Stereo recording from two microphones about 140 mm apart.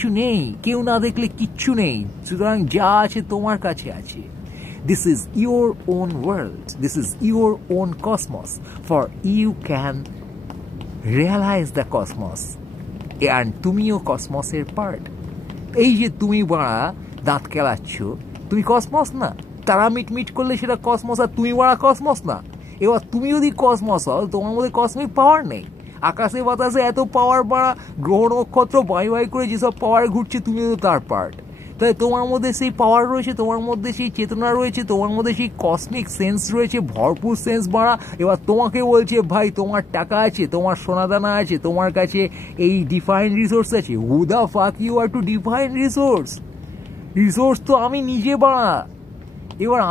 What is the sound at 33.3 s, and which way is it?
Speech, 20° right (ahead or behind).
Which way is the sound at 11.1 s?
20° right (ahead or behind).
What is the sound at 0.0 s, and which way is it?
Speech, 15° right (ahead or behind).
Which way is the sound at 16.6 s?
20° right (ahead or behind).